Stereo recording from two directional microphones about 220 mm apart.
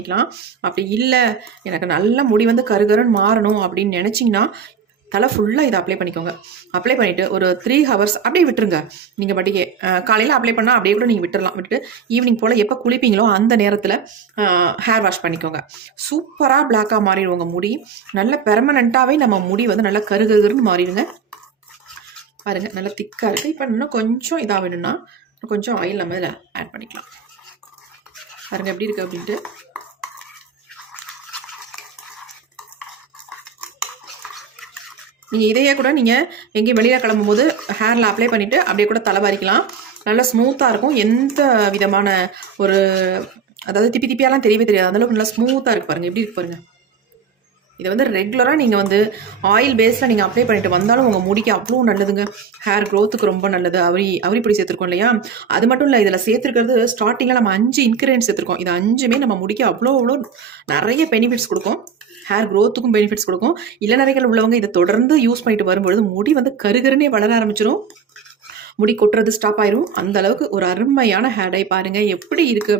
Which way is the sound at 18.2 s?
45° right (ahead or behind).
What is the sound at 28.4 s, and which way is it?
Speech, 45° right (ahead or behind).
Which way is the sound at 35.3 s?
45° right (ahead or behind).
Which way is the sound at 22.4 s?
45° right (ahead or behind).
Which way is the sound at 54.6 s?
45° right (ahead or behind).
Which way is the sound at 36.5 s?
45° right (ahead or behind).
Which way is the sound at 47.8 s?
45° right (ahead or behind).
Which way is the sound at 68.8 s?
45° right (ahead or behind).